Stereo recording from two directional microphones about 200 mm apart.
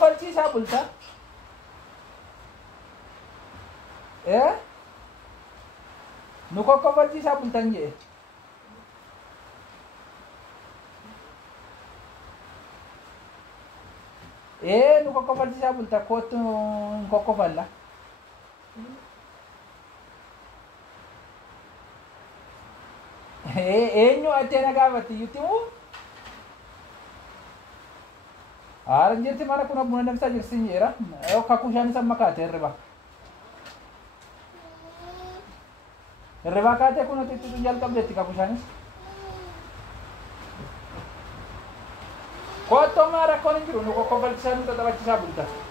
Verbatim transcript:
पर्ची शा बोलता ए नुको कवरची शा बोलता ये ए नुको कवरची शा बोलता कोत कोको पडला ए eenyu atena gaafatti yutimu aaran jirti mana kuna buna namsa jirsin jira o kakushan samma kaate riba riba kaate kuna titu jal qabdetti kakushan ko to mara konin jiru no ko ko balchan to tabachisa bulta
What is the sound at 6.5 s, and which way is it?
Speech, 10° left (ahead or behind).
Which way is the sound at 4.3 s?
10° left (ahead or behind).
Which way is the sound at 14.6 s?
10° left (ahead or behind).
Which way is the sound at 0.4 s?
10° left (ahead or behind).